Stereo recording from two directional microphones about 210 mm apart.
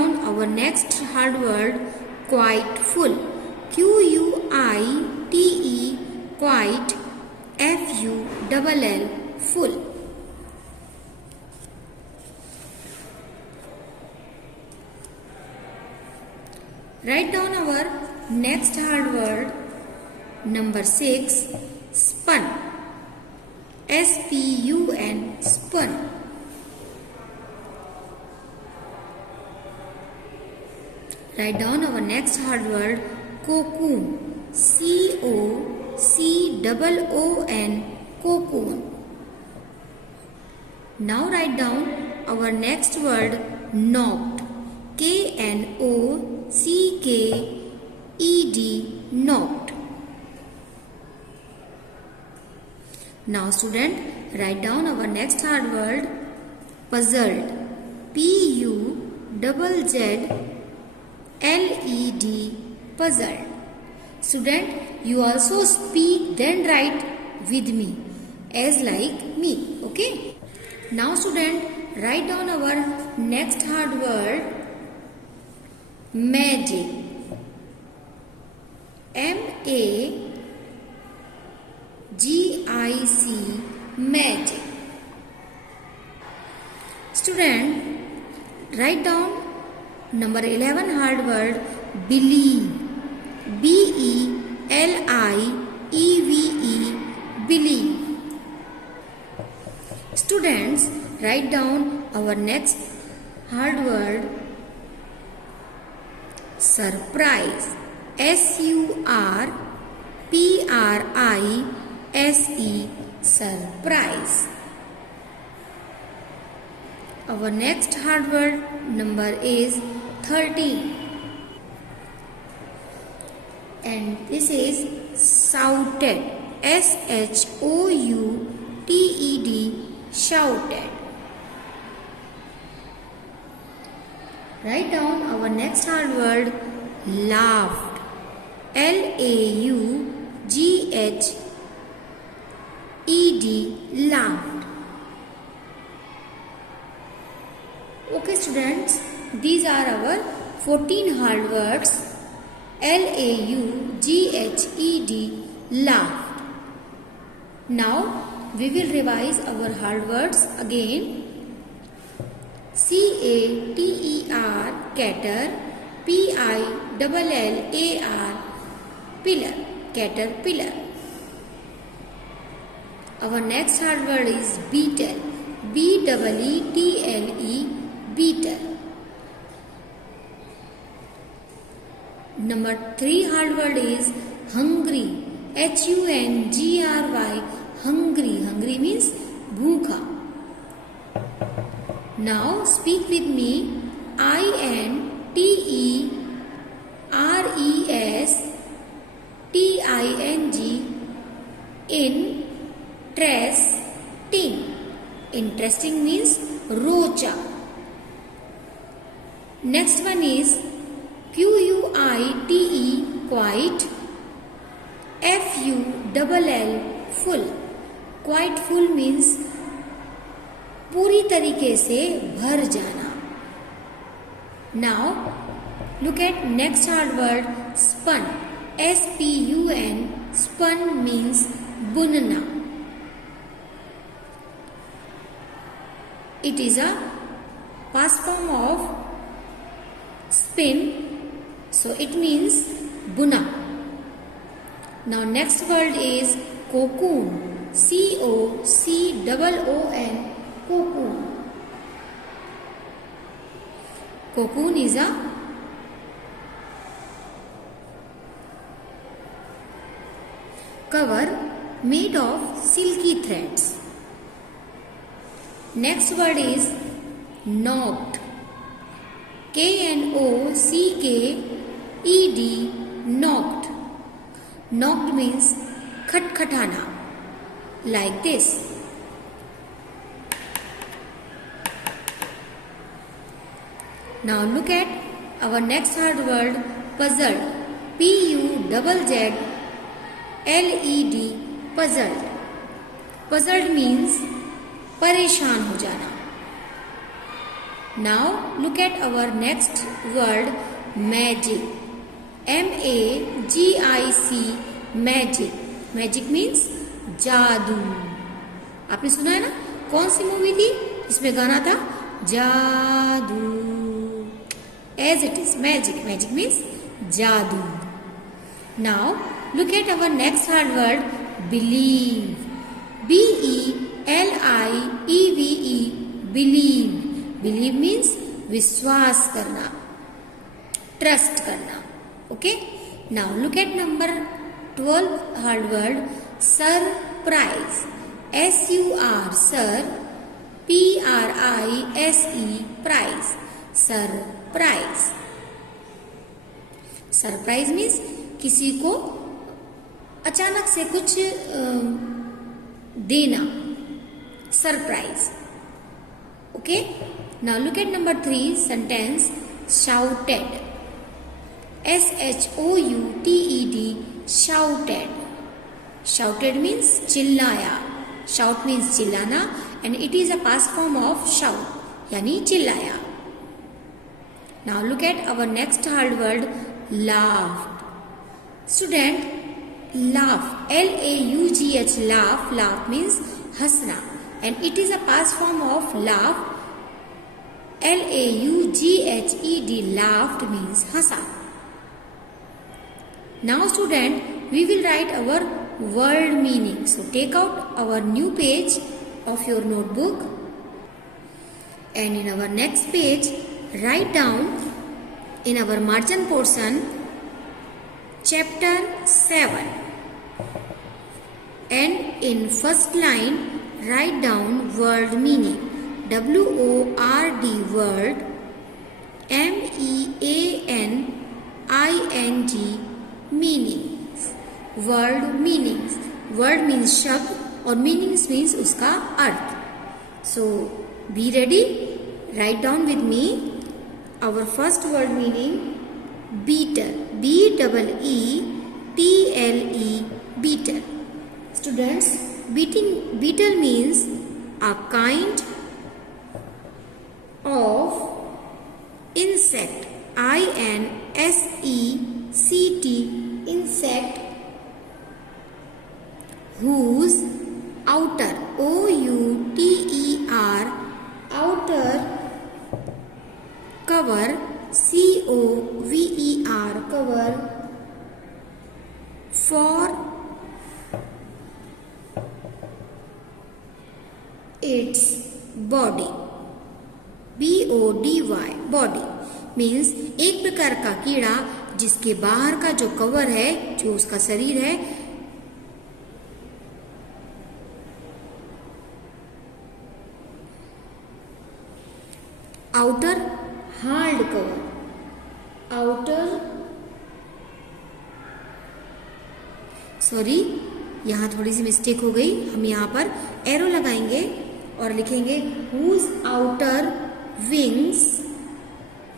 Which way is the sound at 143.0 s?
50° right (ahead or behind).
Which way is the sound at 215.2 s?
40° right (ahead or behind).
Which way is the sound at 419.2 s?
50° right (ahead or behind).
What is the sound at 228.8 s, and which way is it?
Speech, 40° right (ahead or behind).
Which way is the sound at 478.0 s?
55° right (ahead or behind).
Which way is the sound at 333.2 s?
45° right (ahead or behind).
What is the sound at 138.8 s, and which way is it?
Quack, 50° right (ahead or behind).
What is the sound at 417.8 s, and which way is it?
A woman's voice, 50° right (ahead or behind).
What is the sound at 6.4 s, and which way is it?
A woman's voice, 50° right (ahead or behind).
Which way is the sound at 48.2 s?
50° right (ahead or behind).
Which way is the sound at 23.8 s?
50° right (ahead or behind).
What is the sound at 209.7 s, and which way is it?
A woman's voice, 40° right (ahead or behind).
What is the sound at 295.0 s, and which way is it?
A woman's voice, 40° right (ahead or behind).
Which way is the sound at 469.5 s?
50° right (ahead or behind).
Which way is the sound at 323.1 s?
45° right (ahead or behind).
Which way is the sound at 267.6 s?
45° right (ahead or behind).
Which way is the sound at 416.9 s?
55° right (ahead or behind).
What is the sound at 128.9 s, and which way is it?
A woman's voice, 50° right (ahead or behind).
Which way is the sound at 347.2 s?
45° right (ahead or behind).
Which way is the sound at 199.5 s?
40° right (ahead or behind).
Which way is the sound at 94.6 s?
50° right (ahead or behind).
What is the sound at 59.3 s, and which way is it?
A woman's voice, 50° right (ahead or behind).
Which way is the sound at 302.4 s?
45° right (ahead or behind).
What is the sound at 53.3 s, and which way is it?
A woman's voice, 55° right (ahead or behind).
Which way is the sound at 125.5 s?
50° right (ahead or behind).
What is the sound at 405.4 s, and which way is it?
A woman's voice, 50° right (ahead or behind).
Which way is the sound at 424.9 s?
45° right (ahead or behind).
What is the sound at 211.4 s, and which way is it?
Speech, 40° right (ahead or behind).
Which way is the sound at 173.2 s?
45° right (ahead or behind).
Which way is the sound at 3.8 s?
50° right (ahead or behind).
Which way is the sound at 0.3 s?
50° right (ahead or behind).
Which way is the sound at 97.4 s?
45° right (ahead or behind).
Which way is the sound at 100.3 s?
45° right (ahead or behind).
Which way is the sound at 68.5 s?
45° right (ahead or behind).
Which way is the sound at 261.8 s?
55° right (ahead or behind).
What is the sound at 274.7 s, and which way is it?
A woman's voice, 45° right (ahead or behind).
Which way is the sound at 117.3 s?
50° right (ahead or behind).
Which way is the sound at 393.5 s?
45° right (ahead or behind).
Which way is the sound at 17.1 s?
50° right (ahead or behind).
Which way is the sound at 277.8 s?
45° right (ahead or behind).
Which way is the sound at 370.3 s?
40° right (ahead or behind).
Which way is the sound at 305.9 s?
45° right (ahead or behind).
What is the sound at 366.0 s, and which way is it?
A woman's voice, 45° right (ahead or behind).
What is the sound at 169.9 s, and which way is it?
Speech, 45° right (ahead or behind).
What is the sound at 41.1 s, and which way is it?
A woman's voice, 50° right (ahead or behind).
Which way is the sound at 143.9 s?
50° right (ahead or behind).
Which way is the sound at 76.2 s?
45° right (ahead or behind).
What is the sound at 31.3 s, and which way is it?
A woman's voice, 45° right (ahead or behind).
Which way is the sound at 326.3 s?
45° right (ahead or behind).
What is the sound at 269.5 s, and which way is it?
A woman's voice, 45° right (ahead or behind).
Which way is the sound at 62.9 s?
45° right (ahead or behind).